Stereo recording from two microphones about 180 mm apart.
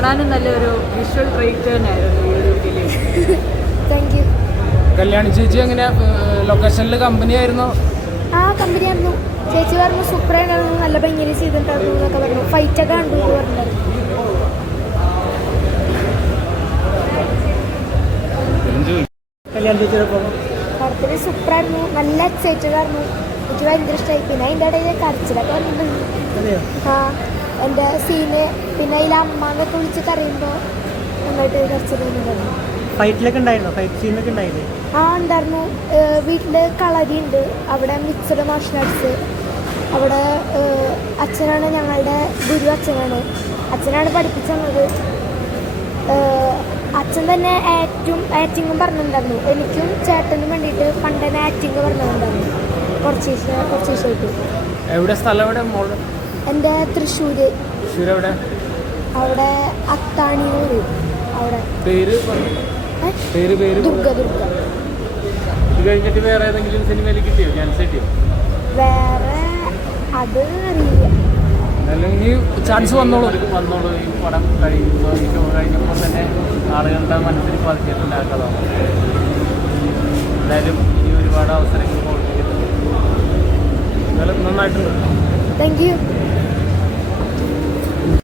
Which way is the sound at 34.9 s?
15° left (ahead or behind).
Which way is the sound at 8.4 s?
15° left (ahead or behind).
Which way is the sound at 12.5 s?
15° left (ahead or behind).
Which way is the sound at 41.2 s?
20° left (ahead or behind).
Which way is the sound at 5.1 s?
Centre (ahead or behind).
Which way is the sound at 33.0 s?
5° right (ahead or behind).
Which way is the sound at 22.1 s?
20° left (ahead or behind).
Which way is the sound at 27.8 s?
20° left (ahead or behind).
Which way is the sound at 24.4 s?
20° left (ahead or behind).